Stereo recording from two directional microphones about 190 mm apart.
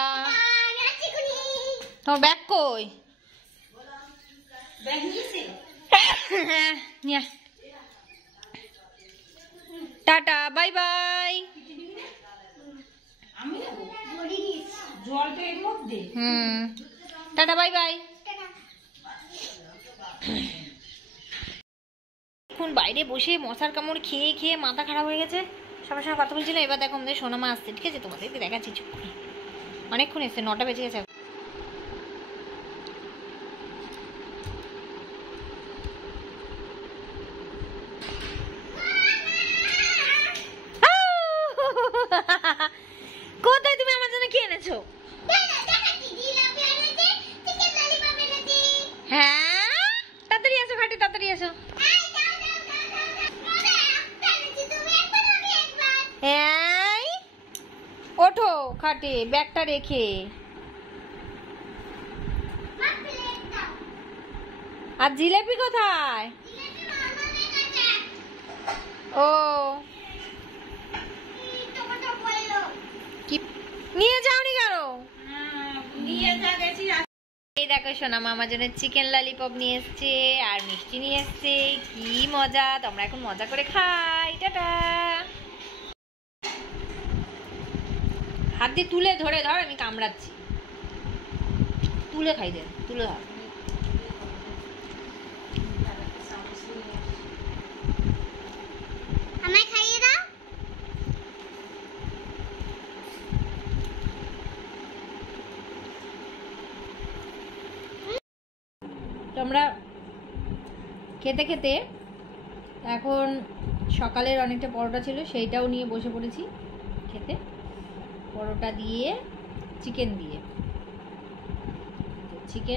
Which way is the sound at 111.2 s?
5° right (ahead or behind).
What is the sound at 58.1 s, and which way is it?
A woman's voice, centre (ahead or behind).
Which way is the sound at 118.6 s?
Centre (ahead or behind).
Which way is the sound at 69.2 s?
Centre (ahead or behind).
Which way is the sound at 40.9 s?
10° left (ahead or behind).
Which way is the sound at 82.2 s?
5° left (ahead or behind).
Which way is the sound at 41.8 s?
10° left (ahead or behind).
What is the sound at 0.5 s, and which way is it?
Child singing, 35° left (ahead or behind).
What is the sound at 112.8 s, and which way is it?
A woman's voice, 5° right (ahead or behind).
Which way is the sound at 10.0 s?
5° left (ahead or behind).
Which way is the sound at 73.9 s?
Centre (ahead or behind).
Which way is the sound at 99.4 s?
25° left (ahead or behind).